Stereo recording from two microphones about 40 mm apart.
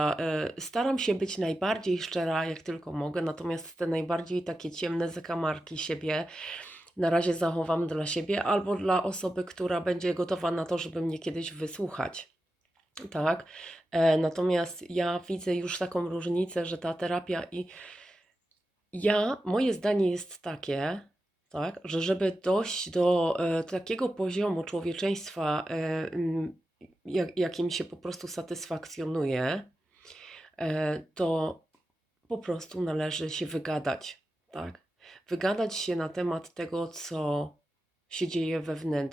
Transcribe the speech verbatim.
Staram się być najbardziej szczera, jak tylko mogę, natomiast te najbardziej takie ciemne zakamarki siebie na razie zachowam dla siebie albo dla osoby, która będzie gotowa na to, żeby mnie kiedyś wysłuchać. Tak? Natomiast ja widzę już taką różnicę, że ta terapia i ja, moje zdanie jest takie, tak, że żeby dojść do e, takiego poziomu człowieczeństwa, e, jak, jakim się po prostu satysfakcjonuje, e, to po prostu należy się wygadać, tak? Wygadać się na temat tego, co się dzieje wewnętrznie.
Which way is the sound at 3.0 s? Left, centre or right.
Centre.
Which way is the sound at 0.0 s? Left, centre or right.
Centre.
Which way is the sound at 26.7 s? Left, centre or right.
Centre.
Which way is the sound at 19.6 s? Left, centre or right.
Centre.